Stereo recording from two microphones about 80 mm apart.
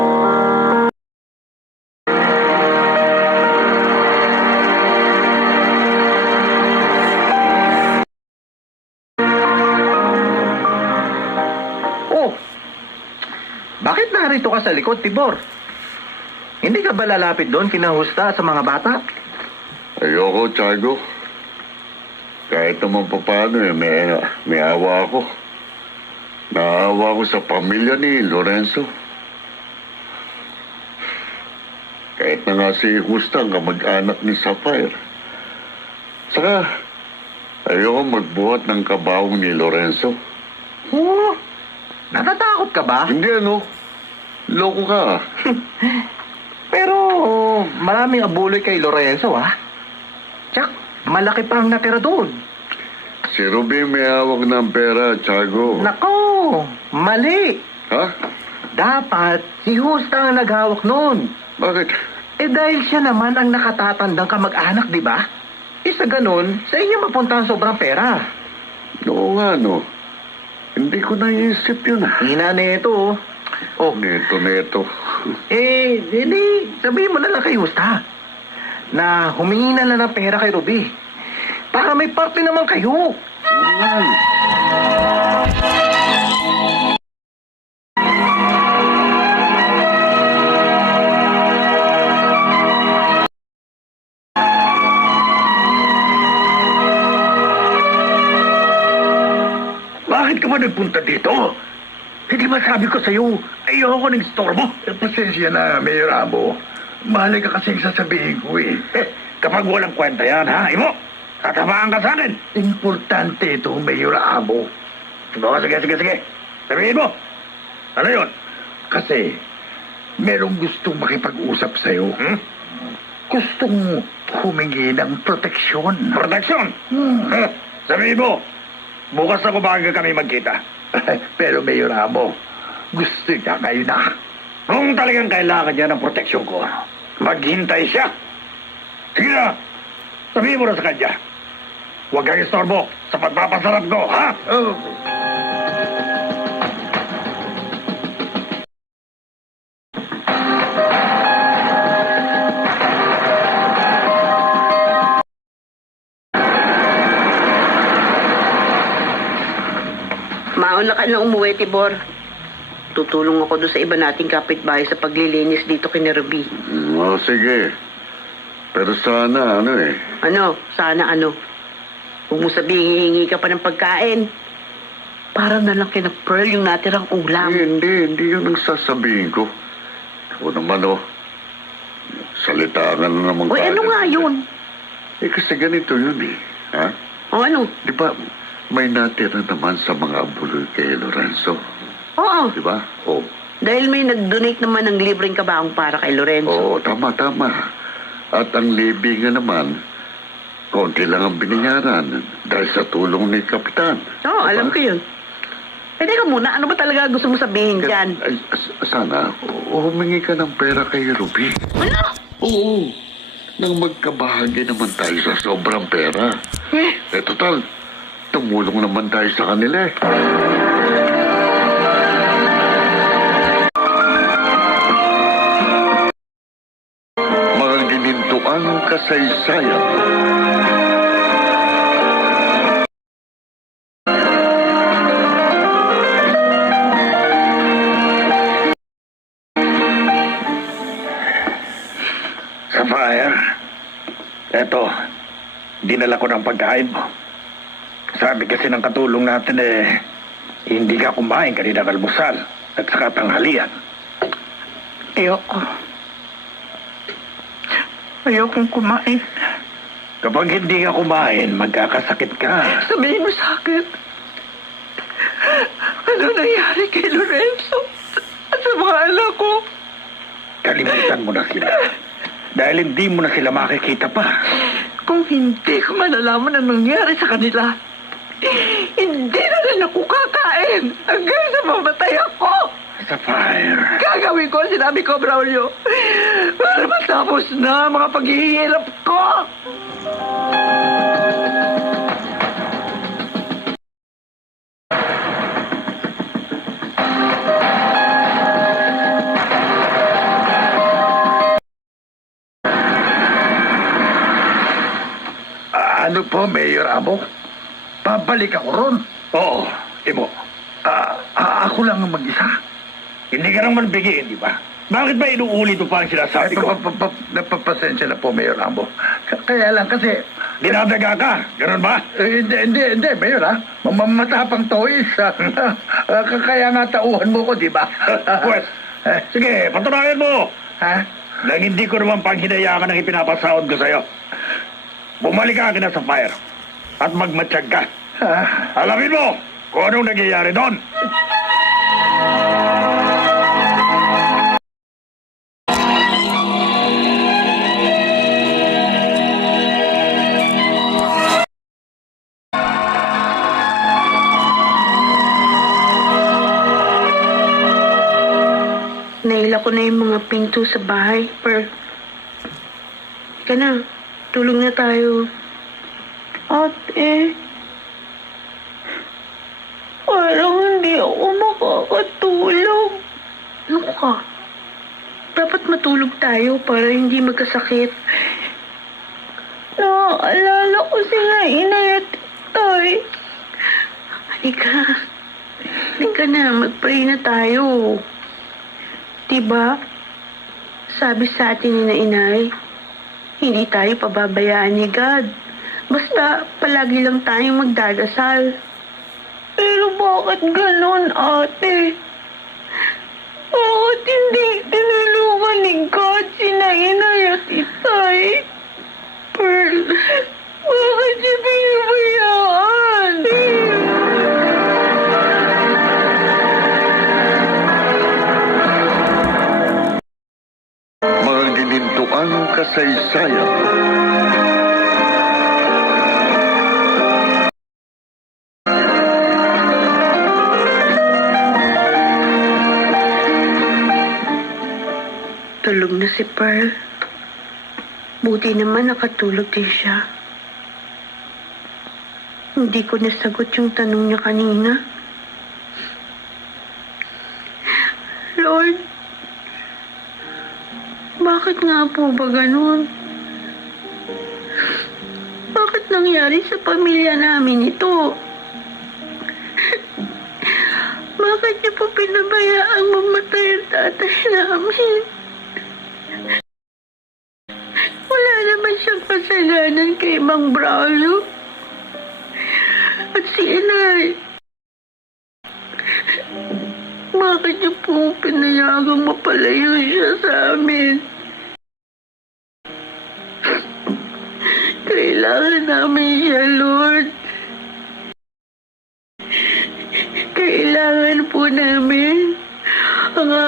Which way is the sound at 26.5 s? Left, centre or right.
Right.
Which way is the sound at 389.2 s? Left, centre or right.
Right.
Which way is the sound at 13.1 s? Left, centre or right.
Right.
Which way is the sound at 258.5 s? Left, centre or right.
Right.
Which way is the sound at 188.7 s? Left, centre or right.
Right.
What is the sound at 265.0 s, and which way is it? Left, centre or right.
Wheeze, right.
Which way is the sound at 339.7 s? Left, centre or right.
Right.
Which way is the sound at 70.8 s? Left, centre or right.
Right.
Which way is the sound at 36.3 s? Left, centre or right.
Right.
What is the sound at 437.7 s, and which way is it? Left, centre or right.
Speech, right.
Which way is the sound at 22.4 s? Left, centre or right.
Right.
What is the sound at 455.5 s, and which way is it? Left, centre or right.
Speech, right.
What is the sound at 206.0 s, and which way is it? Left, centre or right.
Speech, right.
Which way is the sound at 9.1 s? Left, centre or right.
Right.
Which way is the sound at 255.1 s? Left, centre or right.
Right.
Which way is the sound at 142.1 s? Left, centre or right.
Right.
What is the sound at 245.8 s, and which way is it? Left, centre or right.
Speech, right.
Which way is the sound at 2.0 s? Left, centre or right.
Right.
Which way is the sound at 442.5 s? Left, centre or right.
Right.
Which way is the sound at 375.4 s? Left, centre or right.
Right.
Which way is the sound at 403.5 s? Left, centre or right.
Right.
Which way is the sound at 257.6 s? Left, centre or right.
Right.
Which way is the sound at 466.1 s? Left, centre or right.
Right.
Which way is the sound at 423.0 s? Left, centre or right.
Right.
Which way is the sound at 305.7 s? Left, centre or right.
Right.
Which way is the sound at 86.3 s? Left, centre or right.
Left.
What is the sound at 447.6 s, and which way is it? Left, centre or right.
Wheeze, right.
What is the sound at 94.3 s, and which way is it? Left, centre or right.
Music, right.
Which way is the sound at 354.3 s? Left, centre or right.
Right.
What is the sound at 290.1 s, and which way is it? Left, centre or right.
Music, right.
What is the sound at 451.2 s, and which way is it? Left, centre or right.
Speech, right.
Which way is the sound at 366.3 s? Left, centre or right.
Right.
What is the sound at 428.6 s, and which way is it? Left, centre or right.
Music, right.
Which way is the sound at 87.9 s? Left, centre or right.
Right.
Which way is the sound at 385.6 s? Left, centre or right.
Right.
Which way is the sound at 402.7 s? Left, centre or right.
Right.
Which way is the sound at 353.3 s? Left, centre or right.
Centre.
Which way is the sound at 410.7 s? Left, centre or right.
Right.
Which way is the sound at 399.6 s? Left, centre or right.
Right.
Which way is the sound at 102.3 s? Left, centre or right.
Right.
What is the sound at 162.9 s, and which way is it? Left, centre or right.
Speech, right.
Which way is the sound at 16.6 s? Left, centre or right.
Right.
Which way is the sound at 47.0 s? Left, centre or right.
Right.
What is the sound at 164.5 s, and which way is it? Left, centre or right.
Speech, right.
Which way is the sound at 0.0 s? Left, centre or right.
Right.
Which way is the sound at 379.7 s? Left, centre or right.
Right.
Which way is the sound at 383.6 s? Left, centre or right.
Right.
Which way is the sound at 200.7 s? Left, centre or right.
Right.